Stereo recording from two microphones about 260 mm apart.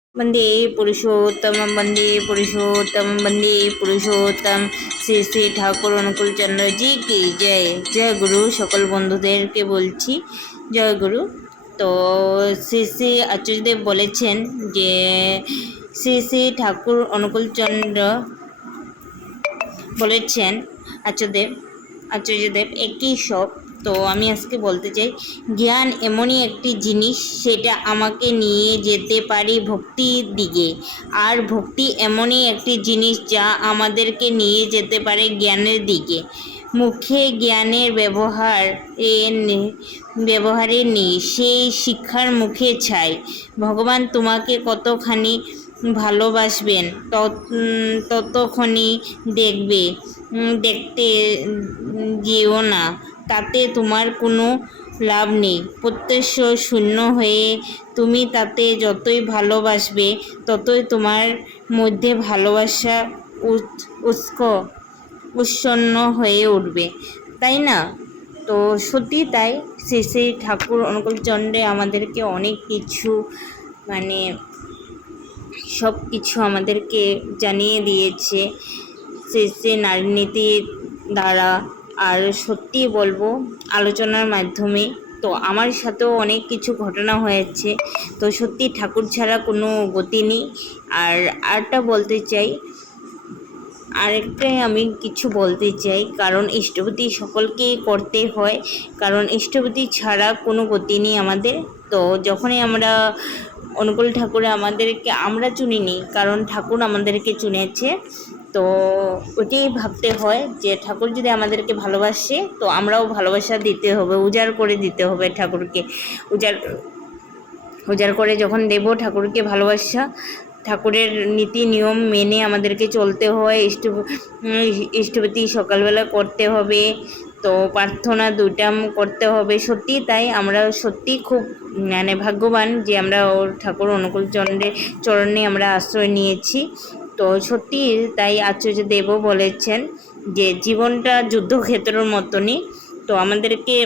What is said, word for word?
वंदे पुरुषोत्तम वंदे पुरुषोत्तम वंदे पुरुषोत्तम। শ্রী শ্রী ঠাকুর অনুকূলচন্দ্র জি কি জয়। জয় গুরু। সকল বন্ধুদেরকে বলছি জয় গুরু। তো শ্রী শ্রী আচার্যদেব বলেছেন যে শ্রী শ্রী ঠাকুর অনুকূলচন্দ্র বলেছেন আচার্যদেব আচার্যদেব একই সব। তো আমি আজকে বলতে চাই, জ্ঞান এমনই একটি জিনিস, সেটা আমাকে নিয়ে যেতে পারি ভক্তির দিকে। আর ভক্তি এমনই একটি জিনিস যা আমাদেরকে নিয়ে যেতে পারে জ্ঞানের দিকে। মুখে জ্ঞানের ব্যবহার ব্যবহারে নেই, সেই শিক্ষার মুখে ছাই। ভগবান তোমাকে কতখানি ভালোবাসবেন ততক্ষণই দেখবে, দেখতে যেও না, তাতে তোমার কোনো লাভ নেই। প্রত্যক্ষ শূন্য হয়ে তুমি তাতে যতই ভালোবাসবে ততই তোমার মধ্যে ভালোবাসা উৎস উৎসন্ন হয়ে উঠবে, তাই না? তো সত্যি তাই। শ্রী শ্রী ঠাকুর অনুকূলচন্দ্রে আমাদেরকে অনেক কিছু মানে সব কিছু আমাদেরকে জানিয়ে দিয়েছে শ্রী শ্রী নারীনীতি দ্বারা। আর সত্যি বলবো আলোচনার মাধ্যমে তো আমার সাথেও অনেক কিছু ঘটনা হয়েছে। তো সত্যি ঠাকুর ছাড়া কোনো গতি নেই। আর আরটা বলতে চাই, আরেকটাই আমি কিছু বলতে চাই, কারণ ইষ্টভূতি সকলকেই করতে হয়, কারণ ইষ্টভূতি ছাড়া কোনো গতি নেই আমাদের। তো যখনই আমরা অনুকূল ঠাকুর আমাদেরকে আমরা চুনিনি, কারণ ঠাকুর আমাদেরকে চুনেছে। তো ওটাই ভাবতে হয় যে ঠাকুর যদি আমাদেরকে ভালোবাসে তো আমরাও ভালোবাসা দিতে হবে, উজাড় করে দিতে হবে ঠাকুরকে। উজাড় উজাড় করে যখন দেব ঠাকুরকে ভালোবাসা, ঠাকুরের নীতি নিয়ম মেনে আমাদেরকে চলতে হয়। ইষ্ট ইষ্টভূতি সকালবেলা করতে হবে, তো প্রার্থনা দুইটা করতে হবে। সত্যি তাই, আমরা সত্যি খুব মানে ভাগ্যবান যে আমরা ওর ঠাকুর অনুকূলচন্দ্রের চরণে আমরা আশ্রয় নিয়েছি। তো সত্যি তাই আচার্যদেবও বলেছেন যে জীবনটা যুদ্ধক্ষেত্রের মতনই। তো আমাদেরকে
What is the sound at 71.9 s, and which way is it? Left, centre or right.
Speech, centre.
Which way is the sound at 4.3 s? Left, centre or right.
Centre.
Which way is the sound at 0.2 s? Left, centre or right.
Centre.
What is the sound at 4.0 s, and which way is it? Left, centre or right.
Wind chime, centre.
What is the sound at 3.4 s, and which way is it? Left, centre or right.
Speech, centre.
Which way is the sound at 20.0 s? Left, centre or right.
Centre.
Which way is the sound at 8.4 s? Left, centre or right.
Centre.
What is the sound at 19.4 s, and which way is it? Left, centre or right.
Music, left.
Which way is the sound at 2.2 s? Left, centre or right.
Centre.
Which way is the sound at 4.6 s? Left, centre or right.
Centre.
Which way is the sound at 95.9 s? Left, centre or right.
Centre.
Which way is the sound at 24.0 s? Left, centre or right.
Centre.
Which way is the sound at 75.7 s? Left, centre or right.
Centre.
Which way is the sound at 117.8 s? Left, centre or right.
Centre.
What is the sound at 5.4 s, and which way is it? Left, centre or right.
Speech, centre.